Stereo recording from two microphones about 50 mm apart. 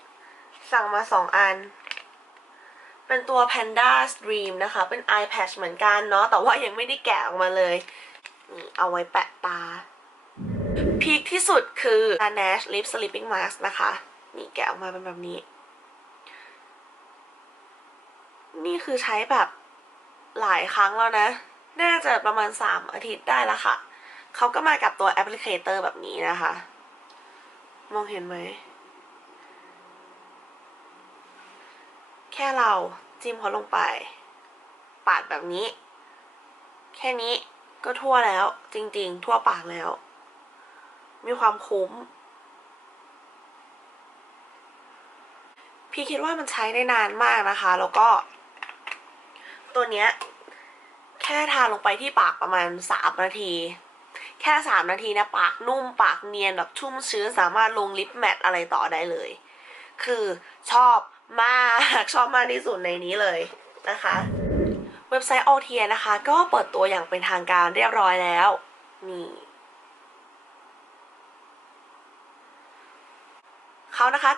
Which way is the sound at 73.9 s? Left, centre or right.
Centre.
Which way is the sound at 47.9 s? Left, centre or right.
Centre.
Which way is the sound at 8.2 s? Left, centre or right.
Centre.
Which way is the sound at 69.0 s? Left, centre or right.
Centre.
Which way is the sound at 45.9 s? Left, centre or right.
Centre.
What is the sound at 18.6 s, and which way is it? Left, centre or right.
A woman's voice, centre.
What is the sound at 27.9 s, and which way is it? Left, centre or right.
A woman's voice, centre.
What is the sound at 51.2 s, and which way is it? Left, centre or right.
A woman's voice, centre.